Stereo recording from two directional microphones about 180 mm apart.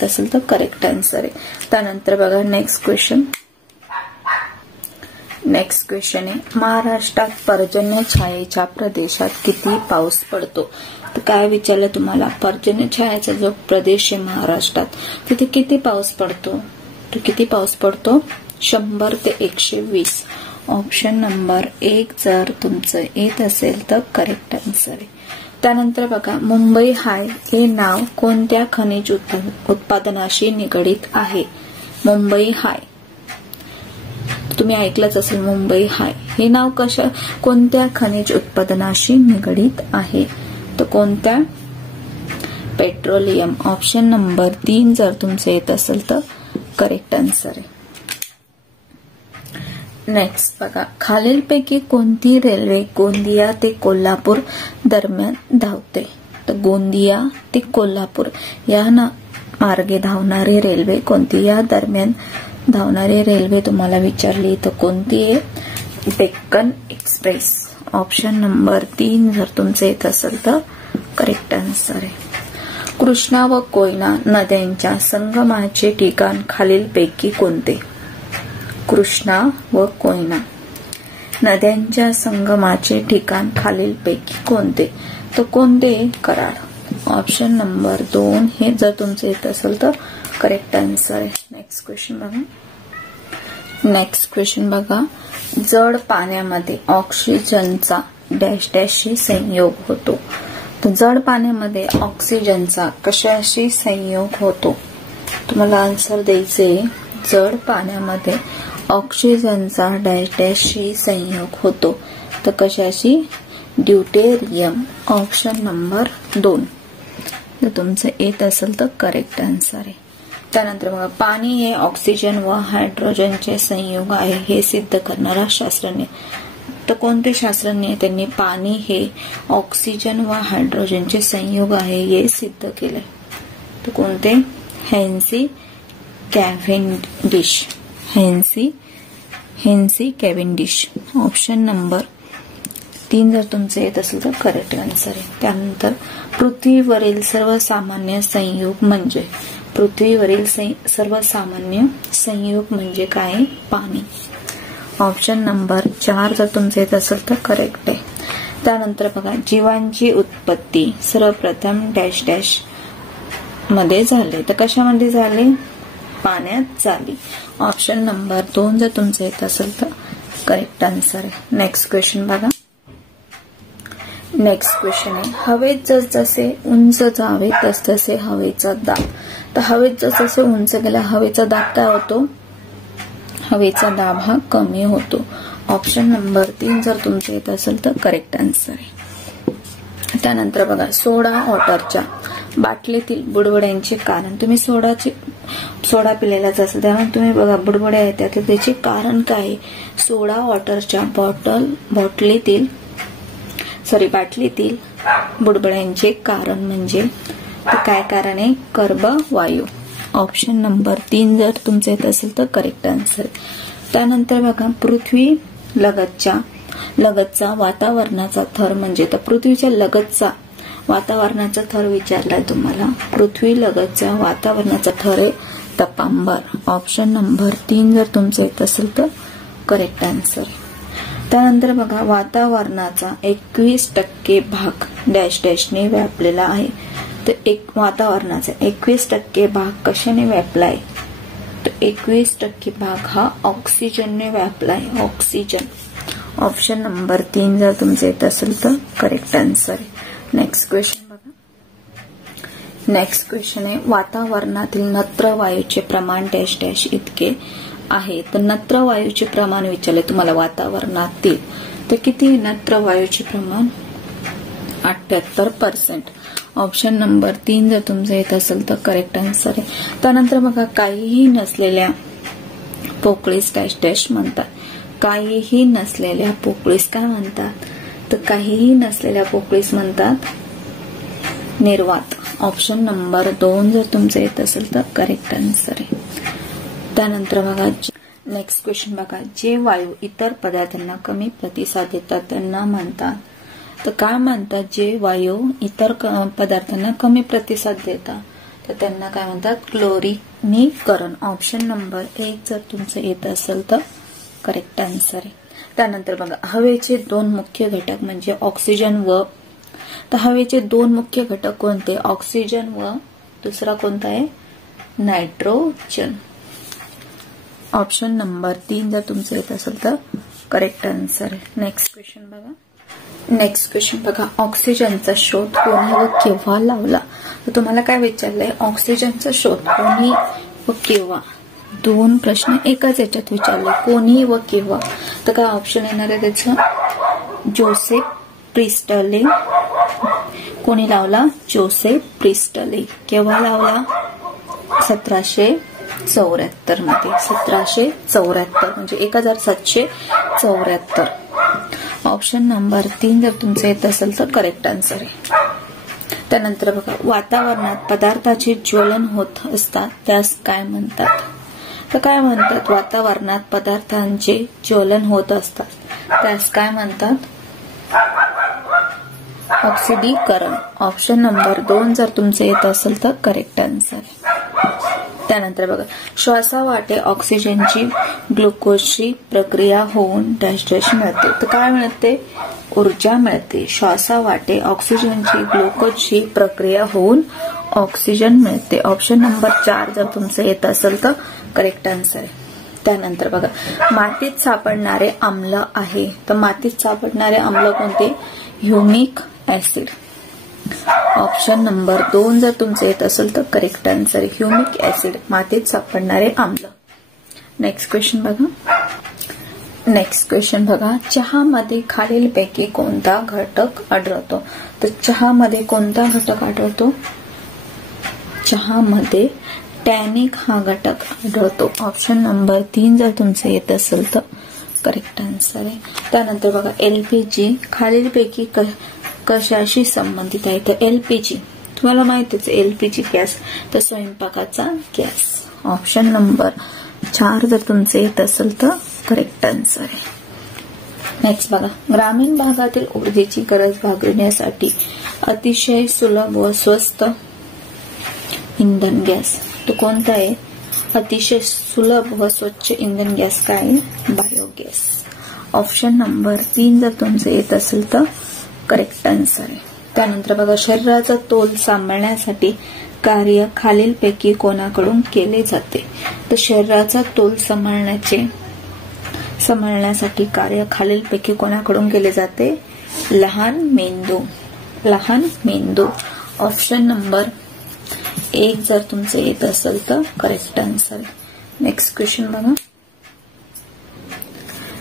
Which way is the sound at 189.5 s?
10° left (ahead or behind).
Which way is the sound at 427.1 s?
45° left (ahead or behind).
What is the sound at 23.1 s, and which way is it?
Speech, 50° left (ahead or behind).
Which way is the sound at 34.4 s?
30° left (ahead or behind).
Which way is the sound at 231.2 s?
45° left (ahead or behind).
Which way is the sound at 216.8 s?
35° left (ahead or behind).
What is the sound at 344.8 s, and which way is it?
A woman's voice, 40° left (ahead or behind).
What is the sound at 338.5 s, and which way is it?
Speech, 40° left (ahead or behind).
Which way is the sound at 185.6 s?
15° left (ahead or behind).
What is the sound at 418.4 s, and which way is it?
Speech, 40° left (ahead or behind).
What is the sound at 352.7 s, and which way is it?
Speech, 50° left (ahead or behind).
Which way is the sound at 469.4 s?
40° left (ahead or behind).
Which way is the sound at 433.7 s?
35° left (ahead or behind).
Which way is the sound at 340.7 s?
50° left (ahead or behind).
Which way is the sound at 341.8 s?
35° left (ahead or behind).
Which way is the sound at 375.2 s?
25° left (ahead or behind).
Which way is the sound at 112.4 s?
30° left (ahead or behind).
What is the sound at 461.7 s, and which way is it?
Speech, 35° left (ahead or behind).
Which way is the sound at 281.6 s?
40° left (ahead or behind).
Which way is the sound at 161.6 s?
45° left (ahead or behind).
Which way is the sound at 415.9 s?
30° left (ahead or behind).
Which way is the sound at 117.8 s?
55° left (ahead or behind).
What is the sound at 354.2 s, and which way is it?
Speech, 35° left (ahead or behind).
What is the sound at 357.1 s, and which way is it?
Speech, 40° left (ahead or behind).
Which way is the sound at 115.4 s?
20° left (ahead or behind).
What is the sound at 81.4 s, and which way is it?
Speech, 10° left (ahead or behind).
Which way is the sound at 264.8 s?
30° left (ahead or behind).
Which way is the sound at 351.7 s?
50° left (ahead or behind).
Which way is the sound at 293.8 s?
30° left (ahead or behind).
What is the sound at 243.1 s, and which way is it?
A woman's voice, 45° left (ahead or behind).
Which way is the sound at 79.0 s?
15° left (ahead or behind).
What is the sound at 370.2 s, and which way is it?
Speech, 35° left (ahead or behind).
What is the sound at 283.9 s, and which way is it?
Speech, 45° left (ahead or behind).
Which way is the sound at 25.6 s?
25° left (ahead or behind).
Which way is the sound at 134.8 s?
35° left (ahead or behind).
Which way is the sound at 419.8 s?
35° left (ahead or behind).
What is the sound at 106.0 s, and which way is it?
A woman's voice, 25° left (ahead or behind).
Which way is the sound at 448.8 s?
30° left (ahead or behind).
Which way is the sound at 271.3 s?
35° left (ahead or behind).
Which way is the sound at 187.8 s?
45° left (ahead or behind).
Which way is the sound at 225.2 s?
20° left (ahead or behind).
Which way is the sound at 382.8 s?
50° left (ahead or behind).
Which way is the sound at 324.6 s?
10° left (ahead or behind).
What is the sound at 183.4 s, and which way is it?
Speech, 30° left (ahead or behind).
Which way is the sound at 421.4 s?
20° left (ahead or behind).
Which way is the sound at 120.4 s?
20° left (ahead or behind).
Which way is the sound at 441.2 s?
30° left (ahead or behind).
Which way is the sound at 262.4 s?
50° left (ahead or behind).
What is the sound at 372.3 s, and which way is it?
Speech, 30° left (ahead or behind).